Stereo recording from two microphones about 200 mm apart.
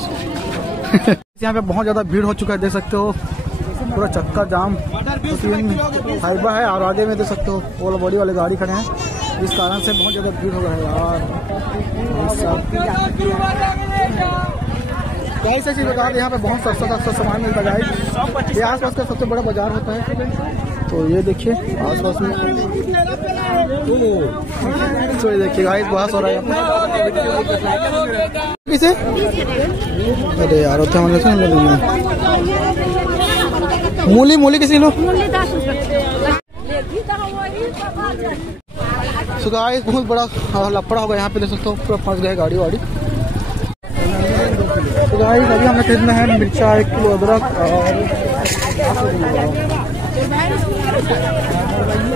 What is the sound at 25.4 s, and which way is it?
Speech, centre (ahead or behind).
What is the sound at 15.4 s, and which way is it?
Speech, 30° left (ahead or behind).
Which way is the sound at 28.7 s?
15° left (ahead or behind).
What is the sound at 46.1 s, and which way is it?
Speech, 5° left (ahead or behind).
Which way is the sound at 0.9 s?
5° left (ahead or behind).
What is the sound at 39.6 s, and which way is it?
Speech, 5° left (ahead or behind).